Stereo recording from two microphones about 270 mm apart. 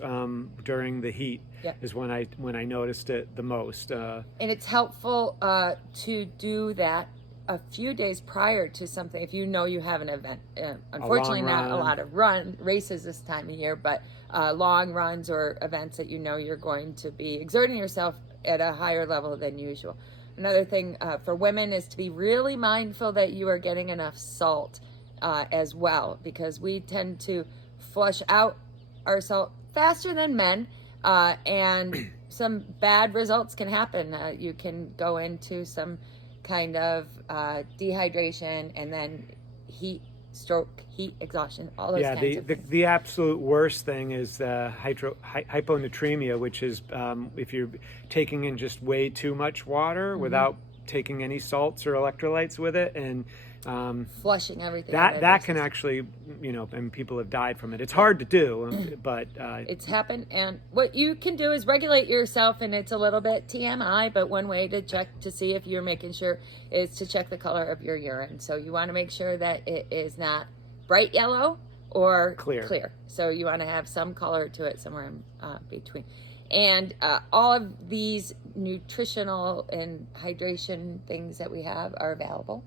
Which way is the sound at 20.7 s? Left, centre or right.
Centre.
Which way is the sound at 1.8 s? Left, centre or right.
Centre.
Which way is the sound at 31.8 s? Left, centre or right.
Centre.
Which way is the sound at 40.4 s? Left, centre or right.
Centre.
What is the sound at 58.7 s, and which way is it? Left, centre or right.
Speech, centre.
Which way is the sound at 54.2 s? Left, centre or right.
Centre.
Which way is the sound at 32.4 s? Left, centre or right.
Centre.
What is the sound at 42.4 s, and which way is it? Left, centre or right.
Speech, centre.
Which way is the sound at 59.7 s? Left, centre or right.
Centre.